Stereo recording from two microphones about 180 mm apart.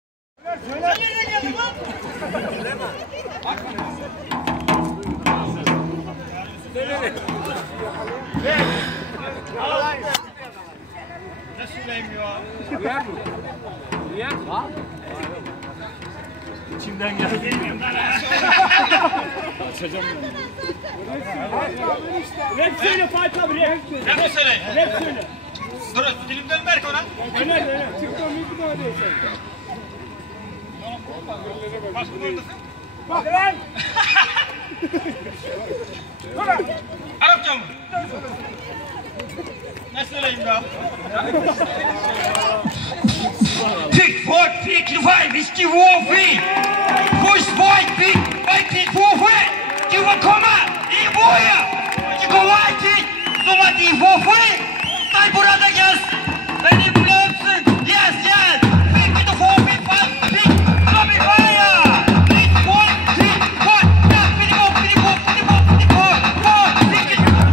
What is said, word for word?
Nasıl emiyor? Yer mi? Yer var. İçimden geldi. Açacağım ben. Rap söyle Fatih abi rap. Rap söyle. Rap söyle. Dur dilimden ver ona. Öner öner. Çıktı mıydı mı öyle şey? Bak buradasın. Bak lan. Dur lan. Arapça mı? Ne söyleyeyim ya? Pick four, pick five, is die Wurfi. Push five, pick, fight it for free. Die Wakoma, die Boya. Die Kowaki, so what die Wurfi. Say burada gel. Beni bulursun. Yes, yes. Pick with the four, pick five, pick. Come in fire. Pick one, pick one. Pick, pick, pick, pick, pick, pick, pick, pick, pick, pick, pick,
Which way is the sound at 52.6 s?
20° right (ahead or behind).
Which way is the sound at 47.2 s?
25° right (ahead or behind).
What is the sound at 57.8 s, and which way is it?
Music, 20° right (ahead or behind).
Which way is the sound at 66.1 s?
20° right (ahead or behind).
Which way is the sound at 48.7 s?
25° right (ahead or behind).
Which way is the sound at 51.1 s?
25° right (ahead or behind).